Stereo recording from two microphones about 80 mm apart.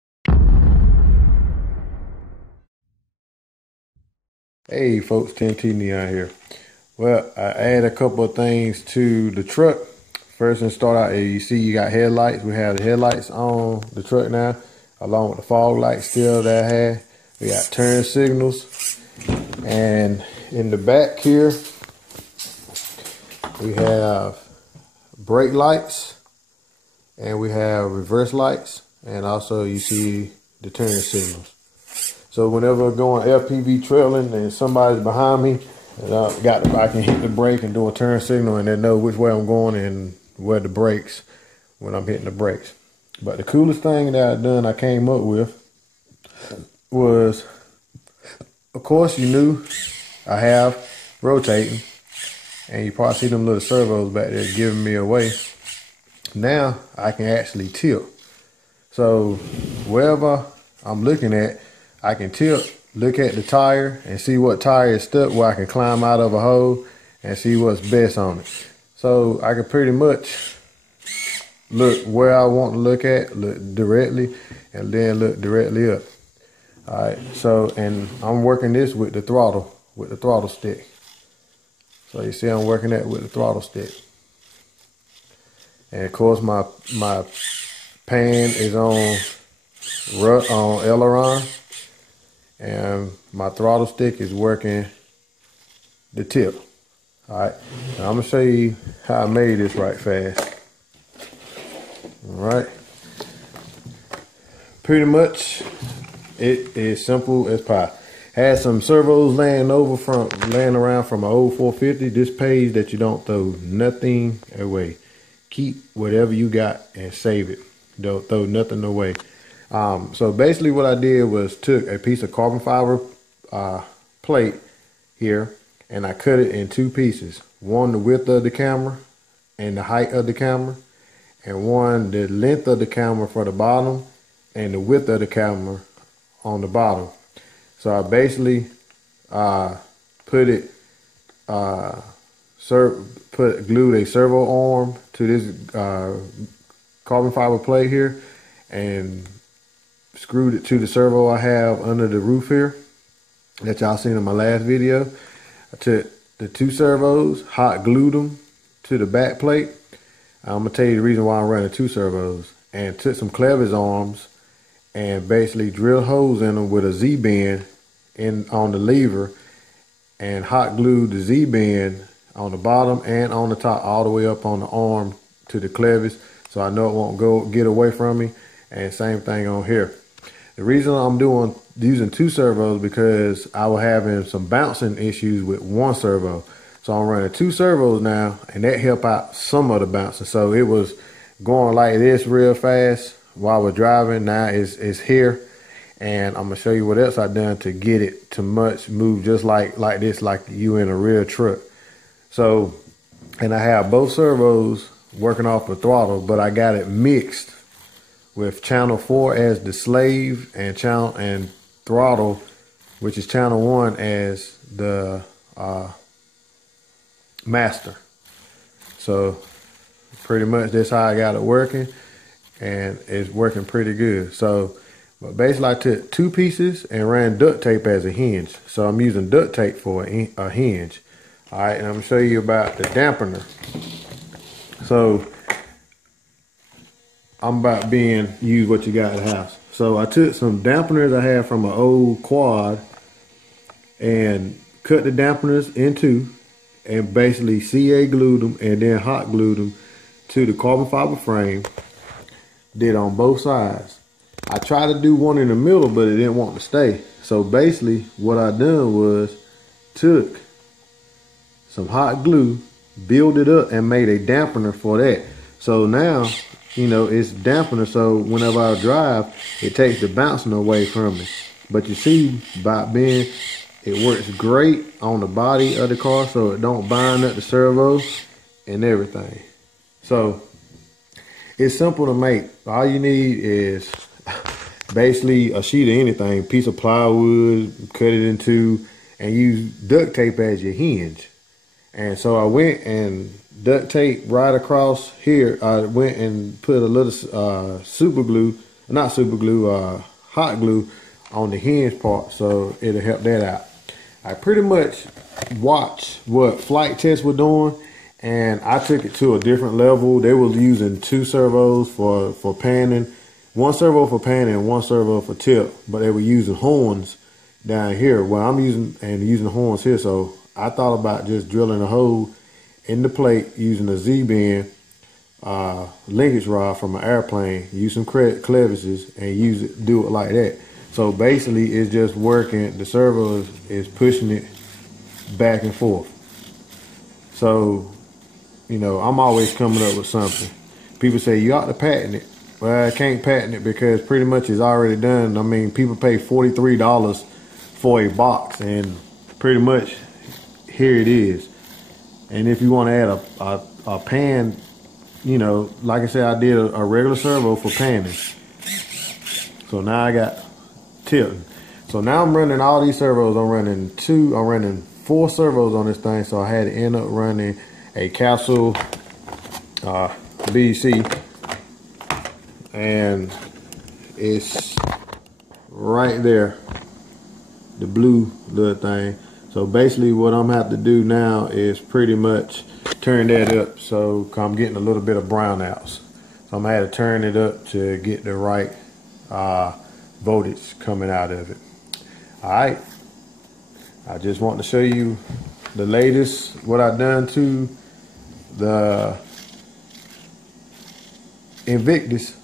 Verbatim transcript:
Hey folks, T N T Neon here. Well, I add a couple of things to the truck. First, and start out, you see you got headlights. We have the headlights on the truck now, along with the fog lights still that I had. We got turn signals. And in the back here, we have brake lights, and we have reverse lights, and also you see the turn signals. So whenever I'm going L P V trailing and somebody's behind me, and I got the, I can hit the brake and do a turn signal, and they know which way I'm going and where the brakes when I'm hitting the brakes. But the coolest thing that I done I came up with was, of course, you knew I have rotating, and you probably see them little servos back there giving me away. Now I can actually tilt. So wherever I'm looking at, I can tilt, look at the tire and see what tire is stuck, where I can climb out of a hole and see what's best on it. So I can pretty much look where I want to look at, look directly, and then look directly up. All right, so, and I'm working this with the throttle, with the throttle stick. So you see I'm working that with the throttle stick. And of course my, my pan is on, on aileron. And my throttle stick is working the tip. All right, now I'm gonna show you how I made this right fast. All right, pretty much it is simple as pie. Had some servos laying over from laying around from an old four fifty. This pays that you don't throw nothing away. Keep whatever you got and save it. Don't throw nothing away. Um, so basically what I did was took a piece of carbon fiber uh, plate here, and I cut it in two pieces. One the width of the camera and the height of the camera, and one the length of the camera for the bottom and the width of the camera on the bottom. So I basically uh, put it, uh, put glued a servo arm to this uh, carbon fiber plate here, and screwed it to the servo I have under the roof here that y'all seen in my last video. I took the two servos, hot glued them to the back plate. I'm gonna tell you the reason why I'm running two servos, and took some clevis arms and basically drilled holes in them with a Z-bend in on the lever, and hot glued the Z-bend on the bottom and on the top all the way up on the arm to the clevis, so I know it won't go get away from me. And same thing on here. The reason I'm doing using two servos because I was having some bouncing issues with one servo. So I'm running two servos now, and that helped out some of the bouncing. So it was going like this real fast while we're driving. Now it's, it's here, and I'm gonna show you what else I done to get it to much move just like like this, like you in a real truck. So, and I have both servos working off the throttle, but I got it mixed with channel four as the slave and channel and throttle, which is channel one, as the uh, master. So pretty much that's how I got it working, and it's working pretty good. So but basically I took two pieces and ran duct tape as a hinge. So I'm using duct tape for a, a hinge. All right, and I'm gonna show you about the dampener. So I'm about being use what you got in the house. So I took some dampeners I had from an old quad and cut the dampeners in two and basically C A glued them and then hot glued them to the carbon fiber frame. Did on both sides. I tried to do one in the middle, but it didn't want to stay. So basically what I done was took some hot glue, build it up, and made a dampener for that. So now, you know, it's dampener, so whenever I drive, it takes the bouncing away from me. But you see, by being, it works great on the body of the car, so it don't bind up the servo and everything. So it's simple to make. All you need is basically a sheet of anything, piece of plywood, cut it in two, and use duct tape as your hinge. And so I went and duct tape right across here. I went and put a little uh, super glue, not super glue, uh, hot glue on the hinge part, so it'll help that out. I pretty much watched what Flight Test were doing, and I took it to a different level. They were using two servos for, for panning, one servo for panning and one servo for tip, but they were using horns down here. Well, I'm using and using horns here, so I thought about just drilling a hole in the plate using a Z-bend uh, linkage rod from an airplane, use some clevises, and use it, do it like that. So basically, it's just working. The servo is, is pushing it back and forth. So, you know, I'm always coming up with something. People say you ought to patent it. Well, I can't patent it because pretty much it's already done. I mean, people pay forty-three dollars for a box, and pretty much here it is. And if you want to add a, a, a pan, you know, like I said, I did a, a regular servo for panning. So now I got tilting. So now I'm running all these servos. I'm running two, I'm running four servos on this thing. So I had to end up running a Castle uh, B C. And it's right there, the blue little thing. So basically what I'm gonna have to do now is pretty much turn that up, so I'm getting a little bit of brownouts. So I'm gonna have to turn it up to get the right uh, voltage coming out of it. All right, I just want to show you the latest, what I've done to the Invictus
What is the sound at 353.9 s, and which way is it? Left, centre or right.
Speech, centre.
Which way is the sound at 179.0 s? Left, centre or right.
Centre.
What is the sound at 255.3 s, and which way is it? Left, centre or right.
Speech, left.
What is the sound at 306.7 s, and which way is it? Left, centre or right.
Speech, left.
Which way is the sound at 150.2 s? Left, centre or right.
Right.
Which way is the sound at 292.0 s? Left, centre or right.
Left.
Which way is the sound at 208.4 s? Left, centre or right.
Centre.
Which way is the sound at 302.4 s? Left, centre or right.
Centre.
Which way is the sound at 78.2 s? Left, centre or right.
Centre.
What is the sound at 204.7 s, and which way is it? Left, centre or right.
Speech, centre.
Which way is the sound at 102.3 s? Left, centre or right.
Left.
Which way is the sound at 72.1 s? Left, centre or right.
Centre.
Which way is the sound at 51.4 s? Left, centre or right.
Right.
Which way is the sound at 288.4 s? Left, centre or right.
Left.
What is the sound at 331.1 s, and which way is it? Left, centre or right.
Speech, centre.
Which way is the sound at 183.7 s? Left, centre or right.
Centre.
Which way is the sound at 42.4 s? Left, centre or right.
Left.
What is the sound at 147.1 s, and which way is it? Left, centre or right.
Speech, centre.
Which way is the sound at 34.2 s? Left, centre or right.
Centre.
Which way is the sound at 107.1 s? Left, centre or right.
Right.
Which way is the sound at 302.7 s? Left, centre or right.
Left.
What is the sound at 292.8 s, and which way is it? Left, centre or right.
Speech, left.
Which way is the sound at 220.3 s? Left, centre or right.
Centre.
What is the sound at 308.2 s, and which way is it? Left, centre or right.
Speech, left.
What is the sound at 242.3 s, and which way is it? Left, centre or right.
Speech, right.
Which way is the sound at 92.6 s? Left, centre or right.
Centre.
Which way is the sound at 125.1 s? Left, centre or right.
Centre.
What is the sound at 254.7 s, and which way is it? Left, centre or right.
Speech, left.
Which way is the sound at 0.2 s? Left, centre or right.
Centre.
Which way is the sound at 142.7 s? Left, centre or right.
Centre.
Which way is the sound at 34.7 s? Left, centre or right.
Left.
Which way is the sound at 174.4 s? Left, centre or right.
Right.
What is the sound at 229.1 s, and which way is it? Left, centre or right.
Speech, centre.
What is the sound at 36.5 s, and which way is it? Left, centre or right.
Speech, left.